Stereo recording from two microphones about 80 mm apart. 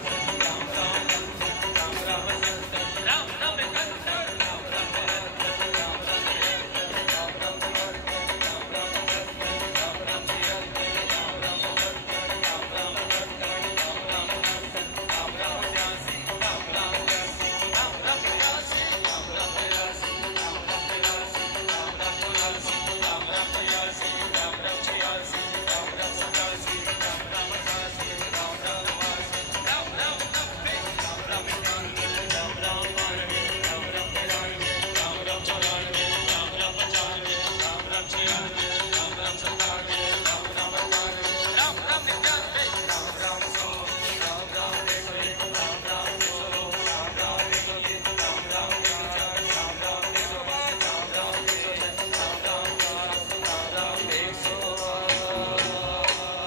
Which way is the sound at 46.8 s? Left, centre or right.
Left.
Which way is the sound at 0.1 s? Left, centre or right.
Left.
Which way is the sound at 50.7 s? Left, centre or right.
Left.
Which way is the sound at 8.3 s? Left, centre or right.
Left.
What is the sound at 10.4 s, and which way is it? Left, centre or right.
Music, left.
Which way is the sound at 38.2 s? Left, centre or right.
Left.